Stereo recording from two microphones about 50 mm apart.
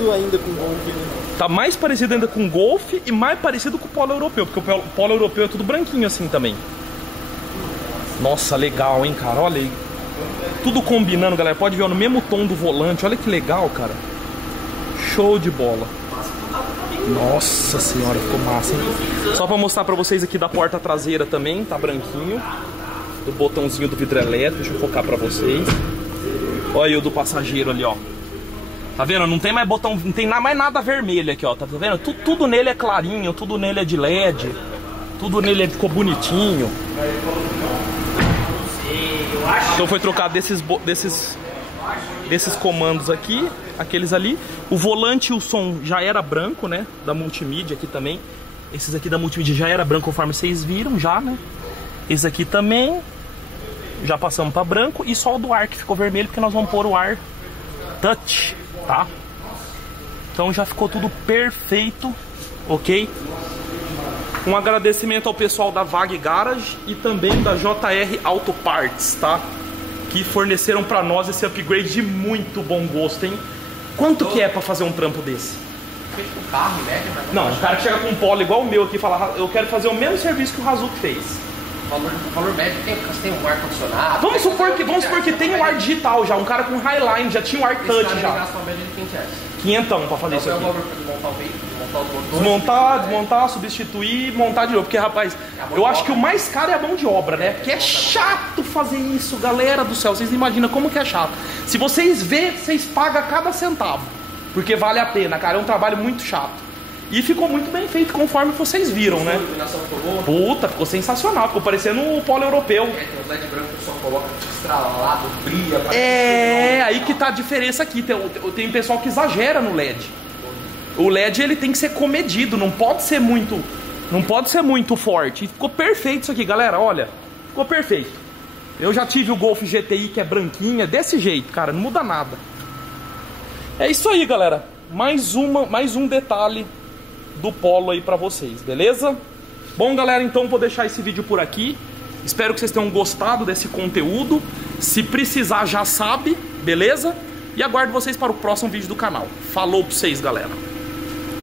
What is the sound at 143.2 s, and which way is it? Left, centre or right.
Speech, right.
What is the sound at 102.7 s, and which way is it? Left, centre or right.
A woman's voice, right.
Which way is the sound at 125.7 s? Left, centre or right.
Centre.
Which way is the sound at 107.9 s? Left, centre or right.
Left.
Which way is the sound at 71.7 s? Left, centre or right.
Right.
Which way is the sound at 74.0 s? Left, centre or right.
Centre.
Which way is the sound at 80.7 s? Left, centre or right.
Centre.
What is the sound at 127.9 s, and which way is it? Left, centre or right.
Speech, left.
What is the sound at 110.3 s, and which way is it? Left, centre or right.
Speech, centre.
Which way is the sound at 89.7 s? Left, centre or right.
Centre.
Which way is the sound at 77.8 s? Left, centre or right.
Centre.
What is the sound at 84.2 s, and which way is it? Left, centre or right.
Speech, centre.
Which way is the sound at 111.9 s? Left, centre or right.
Right.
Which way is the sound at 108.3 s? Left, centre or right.
Left.